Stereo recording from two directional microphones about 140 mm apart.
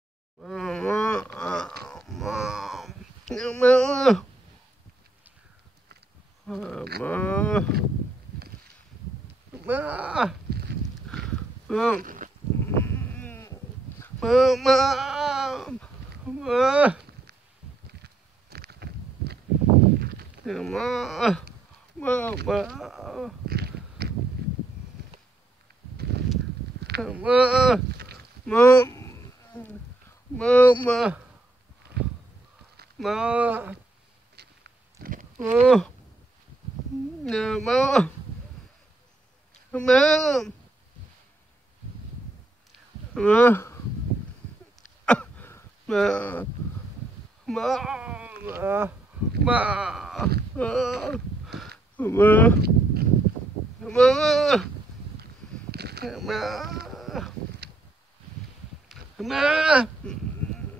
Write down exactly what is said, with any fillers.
Mama. Mama. Mama. Mama. Mama. Mama. Mama. Mama. Mama. Mama. Mama. Mama. Oh. Mama. Mama. Mama. Mama. Mama. Mama. Mama. Mama. Mama. Mama.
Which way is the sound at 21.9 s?
10° left (ahead or behind).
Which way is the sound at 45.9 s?
5° left (ahead or behind).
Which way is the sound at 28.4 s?
15° left (ahead or behind).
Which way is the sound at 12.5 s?
15° left (ahead or behind).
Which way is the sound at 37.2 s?
Centre (ahead or behind).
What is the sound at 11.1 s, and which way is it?
Horse, 5° left (ahead or behind).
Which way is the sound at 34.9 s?
85° right.